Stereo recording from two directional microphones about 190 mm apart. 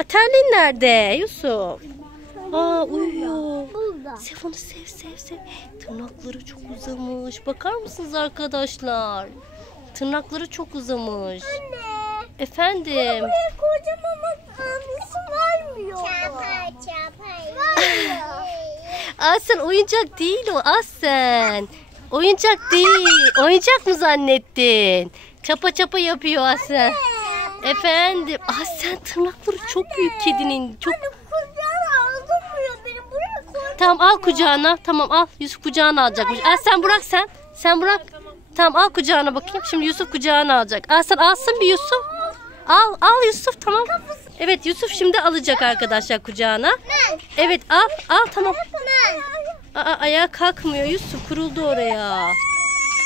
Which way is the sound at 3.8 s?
15° right (ahead or behind).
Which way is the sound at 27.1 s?
25° right (ahead or behind).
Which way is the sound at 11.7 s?
10° right (ahead or behind).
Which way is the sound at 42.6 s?
15° right (ahead or behind).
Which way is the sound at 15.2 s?
10° right (ahead or behind).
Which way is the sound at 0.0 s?
15° right (ahead or behind).